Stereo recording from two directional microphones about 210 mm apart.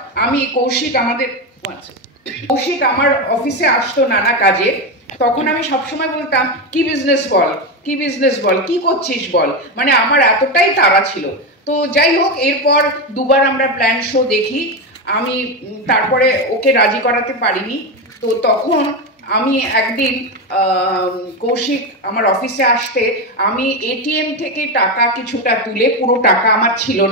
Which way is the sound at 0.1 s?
50° left (ahead or behind).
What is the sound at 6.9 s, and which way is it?
Speech, 55° left (ahead or behind).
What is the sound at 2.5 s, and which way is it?
Speech, 55° left (ahead or behind).